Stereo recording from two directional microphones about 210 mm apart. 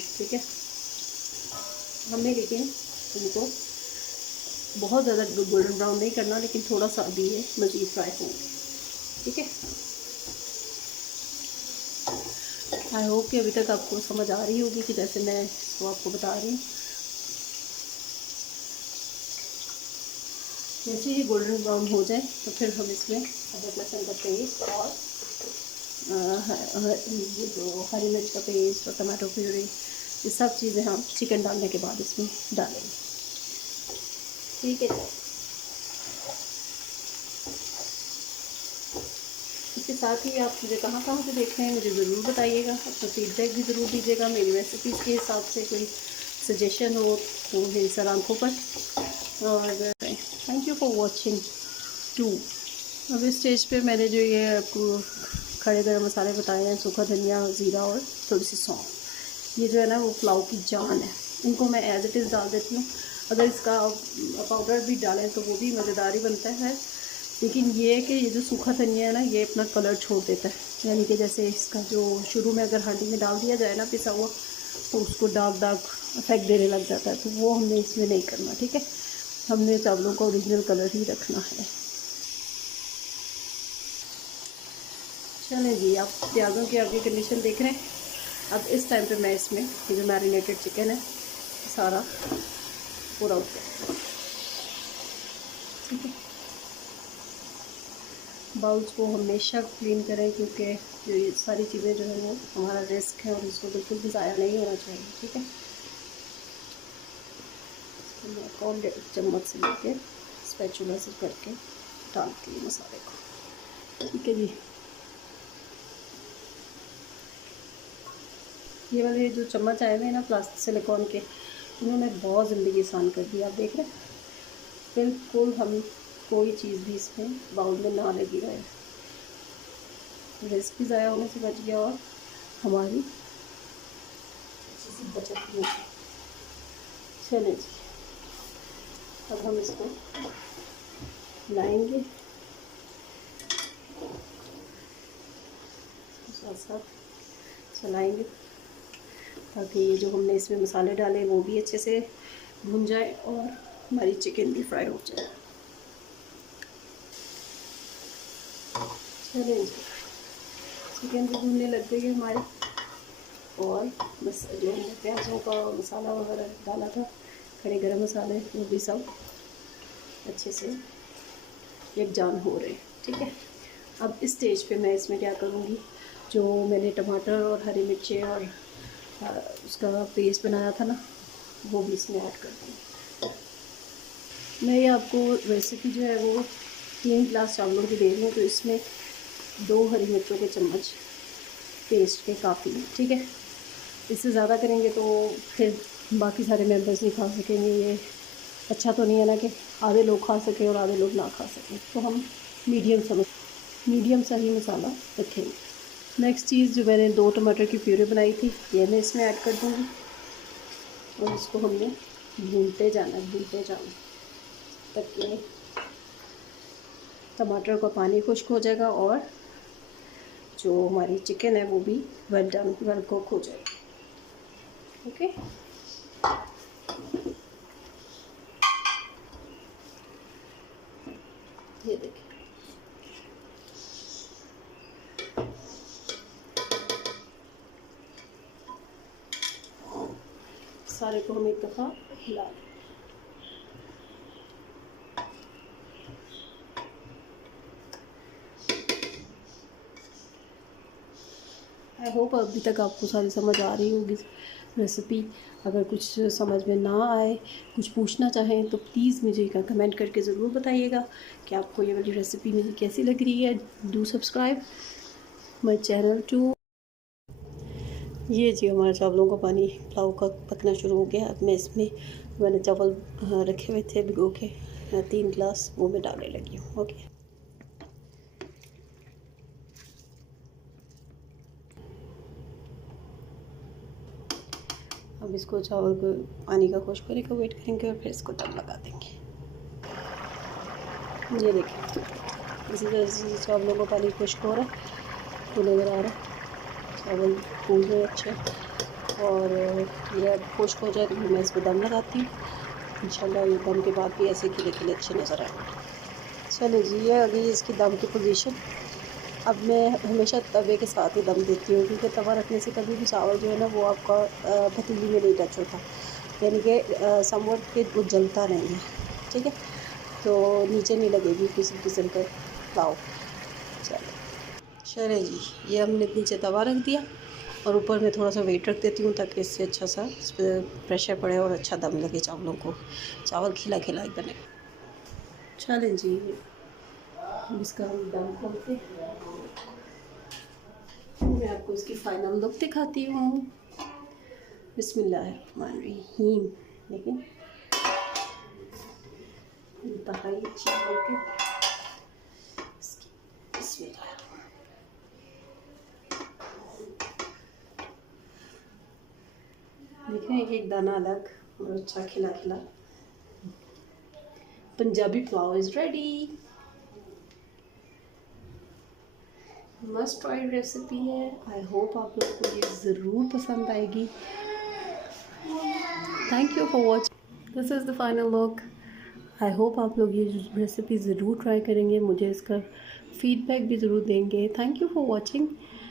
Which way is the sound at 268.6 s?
30° right (ahead or behind).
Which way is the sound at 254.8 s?
20° left (ahead or behind).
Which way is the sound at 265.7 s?
25° left (ahead or behind).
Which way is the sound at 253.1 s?
30° left (ahead or behind).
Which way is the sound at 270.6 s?
25° right (ahead or behind).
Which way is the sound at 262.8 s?
35° left (ahead or behind).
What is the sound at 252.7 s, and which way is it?
Speech, 45° left (ahead or behind).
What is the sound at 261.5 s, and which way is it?
Speech, 45° left (ahead or behind).